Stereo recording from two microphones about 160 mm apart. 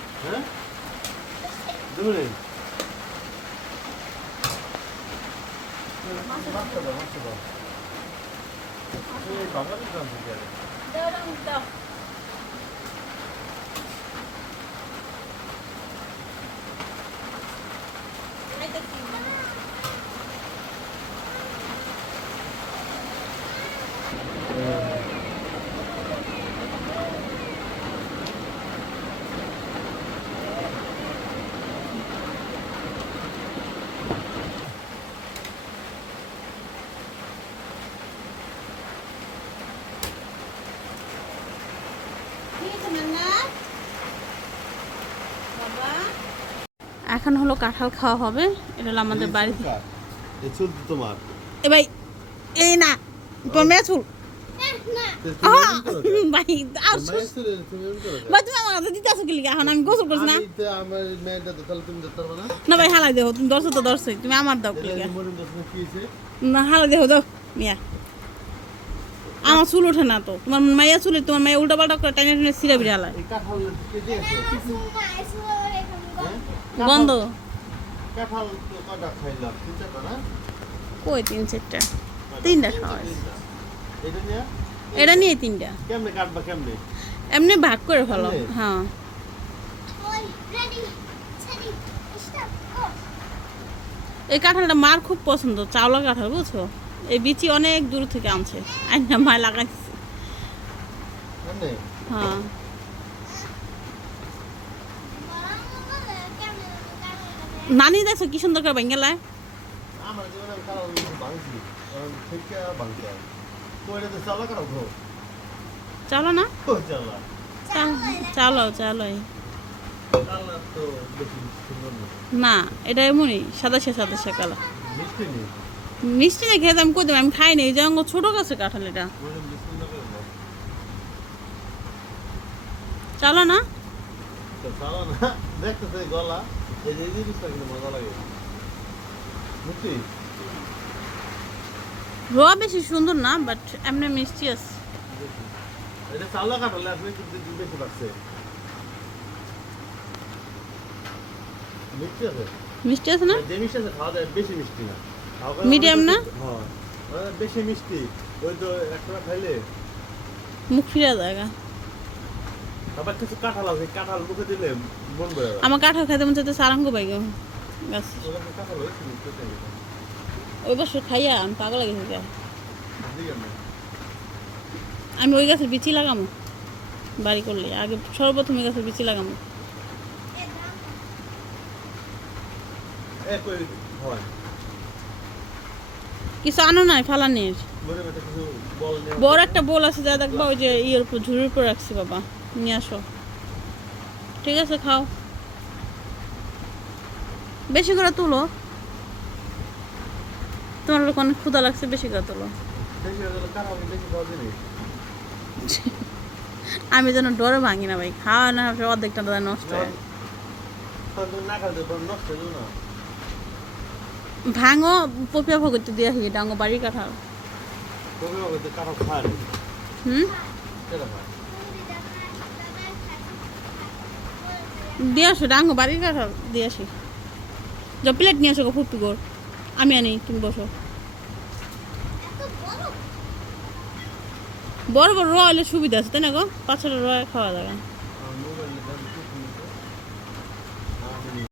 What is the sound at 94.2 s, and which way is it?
Speech, 30° right (ahead or behind).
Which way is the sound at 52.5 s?
15° right (ahead or behind).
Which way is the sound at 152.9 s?
35° right (ahead or behind).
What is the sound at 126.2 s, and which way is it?
Speech, 50° right (ahead or behind).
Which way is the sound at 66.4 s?
55° right (ahead or behind).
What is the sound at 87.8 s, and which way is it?
Speech, 40° right (ahead or behind).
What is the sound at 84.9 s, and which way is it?
Speech, 30° right (ahead or behind).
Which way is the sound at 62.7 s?
40° right (ahead or behind).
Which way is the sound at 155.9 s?
40° right (ahead or behind).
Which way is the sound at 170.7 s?
45° right (ahead or behind).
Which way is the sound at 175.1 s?
50° right (ahead or behind).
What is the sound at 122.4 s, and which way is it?
Speech, 45° right (ahead or behind).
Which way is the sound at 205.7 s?
25° right (ahead or behind).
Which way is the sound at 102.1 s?
40° right (ahead or behind).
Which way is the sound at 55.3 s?
20° right (ahead or behind).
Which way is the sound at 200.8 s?
10° right (ahead or behind).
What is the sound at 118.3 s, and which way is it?
Speech, 45° right (ahead or behind).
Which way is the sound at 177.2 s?
45° right (ahead or behind).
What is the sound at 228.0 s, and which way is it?
Speech, 45° right (ahead or behind).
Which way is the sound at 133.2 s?
40° right (ahead or behind).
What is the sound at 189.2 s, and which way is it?
Speech, 40° right (ahead or behind).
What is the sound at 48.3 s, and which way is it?
A woman's voice, 35° right (ahead or behind).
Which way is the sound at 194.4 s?
35° right (ahead or behind).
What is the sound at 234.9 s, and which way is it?
Speech, 50° right (ahead or behind).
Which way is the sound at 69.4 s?
40° right (ahead or behind).